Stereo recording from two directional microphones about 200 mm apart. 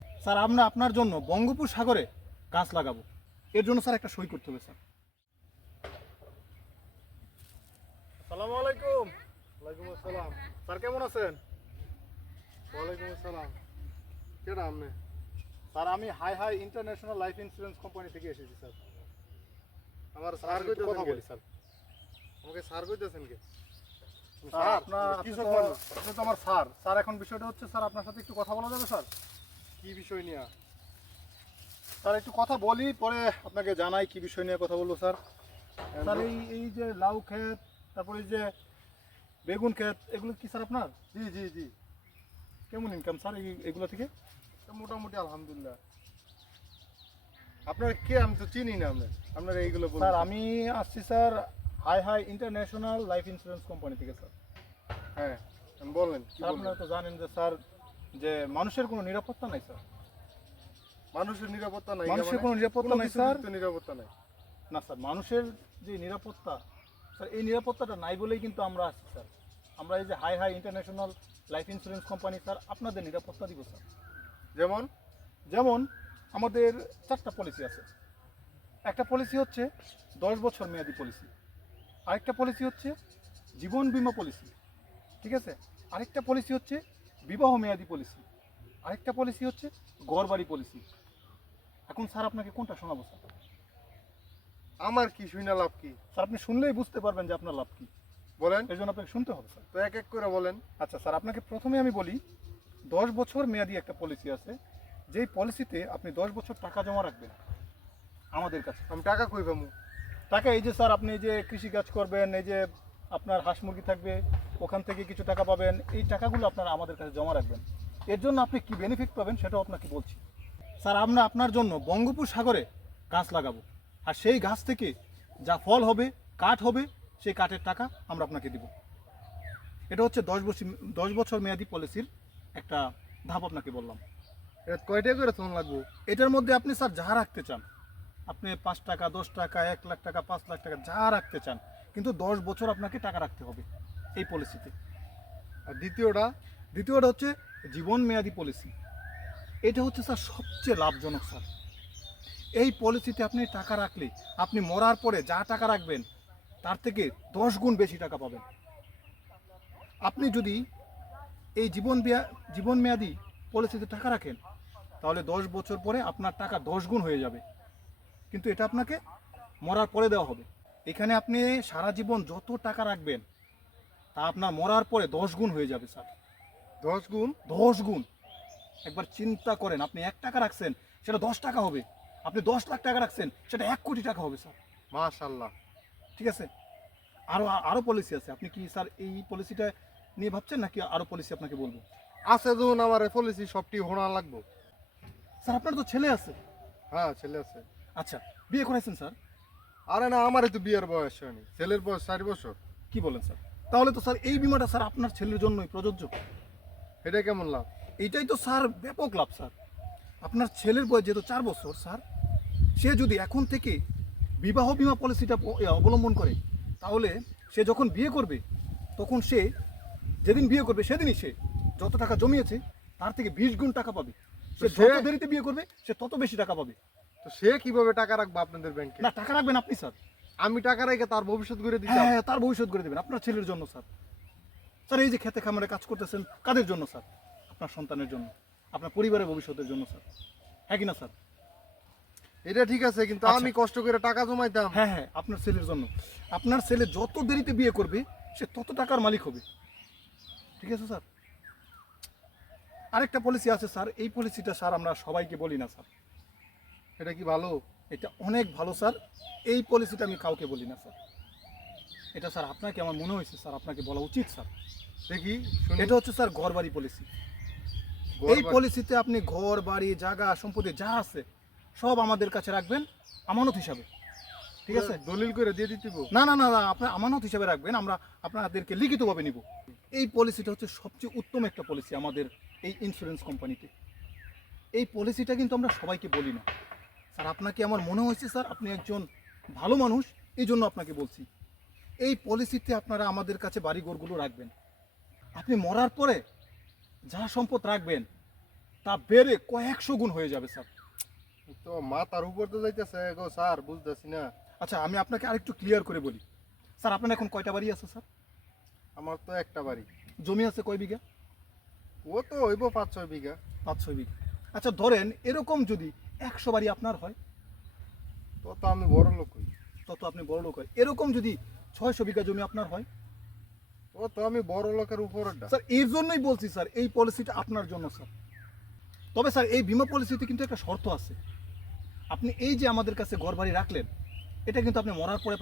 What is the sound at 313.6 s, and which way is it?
Speech, 15° left (ahead or behind).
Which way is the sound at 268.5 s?
15° left (ahead or behind).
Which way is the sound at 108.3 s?
5° left (ahead or behind).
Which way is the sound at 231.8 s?
15° left (ahead or behind).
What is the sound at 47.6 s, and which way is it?
Speech, 5° left (ahead or behind).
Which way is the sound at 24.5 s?
10° left (ahead or behind).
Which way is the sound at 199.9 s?
5° left (ahead or behind).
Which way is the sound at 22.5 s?
Centre (ahead or behind).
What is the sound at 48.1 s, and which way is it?
Speech, 5° left (ahead or behind).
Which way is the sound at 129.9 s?
15° left (ahead or behind).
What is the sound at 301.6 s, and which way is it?
Speech, 5° left (ahead or behind).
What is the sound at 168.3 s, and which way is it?
Speech, 15° left (ahead or behind).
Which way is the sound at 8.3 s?
10° right (ahead or behind).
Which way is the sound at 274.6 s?
15° left (ahead or behind).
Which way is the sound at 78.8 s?
5° left (ahead or behind).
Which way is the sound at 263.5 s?
20° left (ahead or behind).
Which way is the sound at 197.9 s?
15° left (ahead or behind).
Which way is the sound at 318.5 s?
5° left (ahead or behind).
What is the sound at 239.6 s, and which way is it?
Speech, 15° left (ahead or behind).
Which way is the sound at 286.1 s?
35° right (ahead or behind).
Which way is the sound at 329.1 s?
15° left (ahead or behind).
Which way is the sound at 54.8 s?
5° left (ahead or behind).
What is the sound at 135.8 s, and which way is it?
Speech, 15° left (ahead or behind).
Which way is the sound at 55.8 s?
Centre (ahead or behind).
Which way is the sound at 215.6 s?
15° left (ahead or behind).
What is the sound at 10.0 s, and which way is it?
Speech, centre (ahead or behind).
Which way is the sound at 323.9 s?
5° left (ahead or behind).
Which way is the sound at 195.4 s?
15° left (ahead or behind).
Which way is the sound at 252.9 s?
15° left (ahead or behind).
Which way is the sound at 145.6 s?
5° left (ahead or behind).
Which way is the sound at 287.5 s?
15° left (ahead or behind).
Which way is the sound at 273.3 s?
15° left (ahead or behind).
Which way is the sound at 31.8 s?
10° left (ahead or behind).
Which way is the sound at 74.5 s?
5° left (ahead or behind).